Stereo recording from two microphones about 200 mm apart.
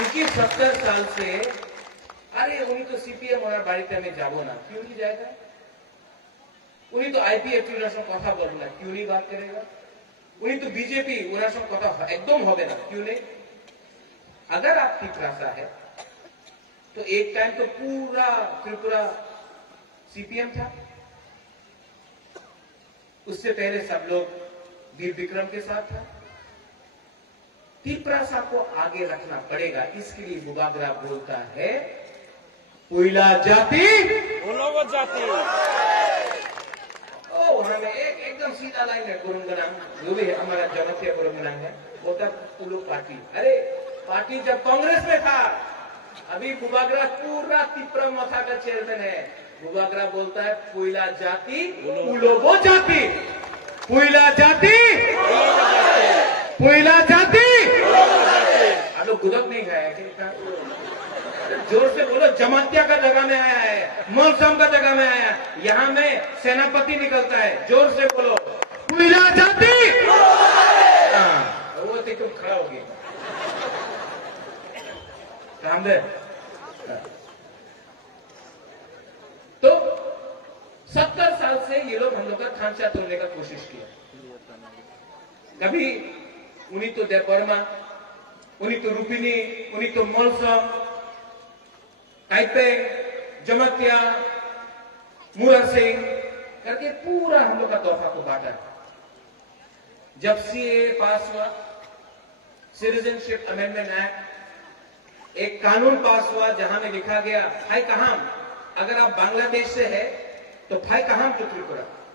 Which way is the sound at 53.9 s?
55° right (ahead or behind).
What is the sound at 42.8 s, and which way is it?
A man's voice, 55° right (ahead or behind).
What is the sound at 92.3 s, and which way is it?
A man's voice, 55° right (ahead or behind).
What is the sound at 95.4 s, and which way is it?
A man's voice, 55° right (ahead or behind).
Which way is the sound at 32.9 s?
55° right (ahead or behind).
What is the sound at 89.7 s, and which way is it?
A man's voice, 55° right (ahead or behind).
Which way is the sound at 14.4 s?
55° right (ahead or behind).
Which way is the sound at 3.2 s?
55° right (ahead or behind).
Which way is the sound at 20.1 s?
55° right (ahead or behind).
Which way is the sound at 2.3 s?
55° right (ahead or behind).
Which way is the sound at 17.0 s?
55° right (ahead or behind).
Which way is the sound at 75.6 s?
55° right (ahead or behind).